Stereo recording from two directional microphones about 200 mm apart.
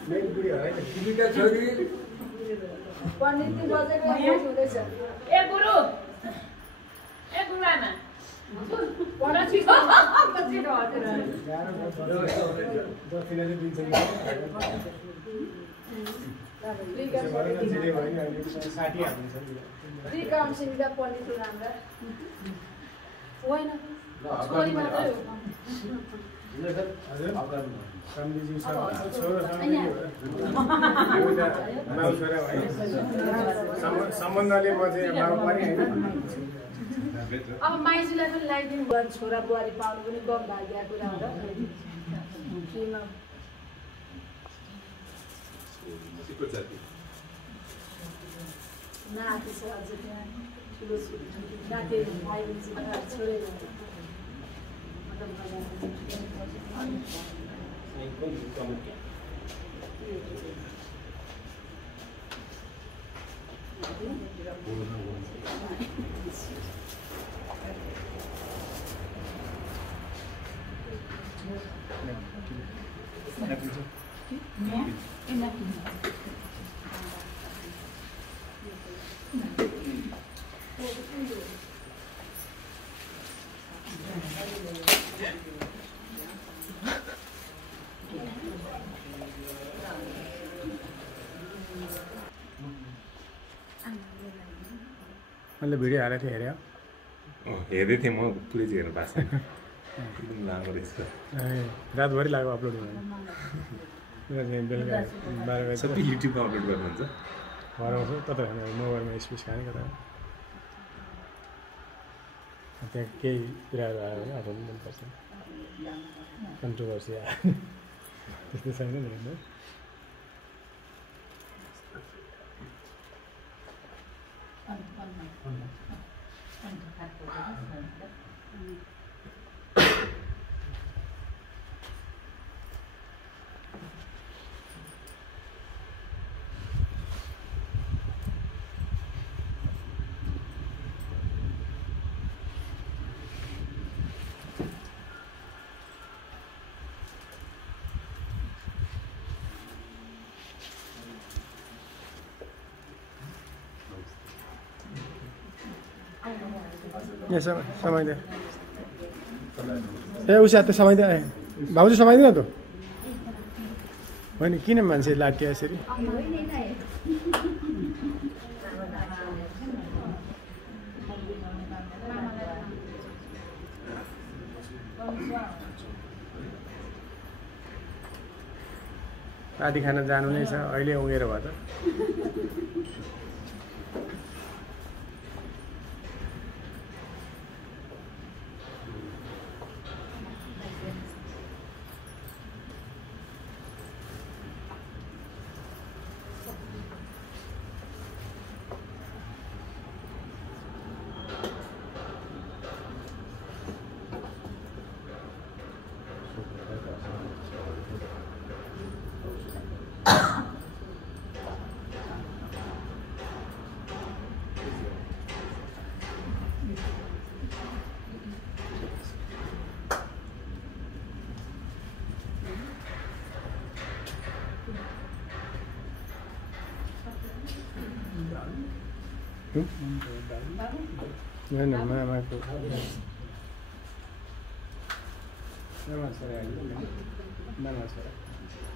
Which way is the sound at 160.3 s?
30° right (ahead or behind).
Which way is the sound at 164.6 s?
25° right (ahead or behind).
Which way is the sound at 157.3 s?
15° right (ahead or behind).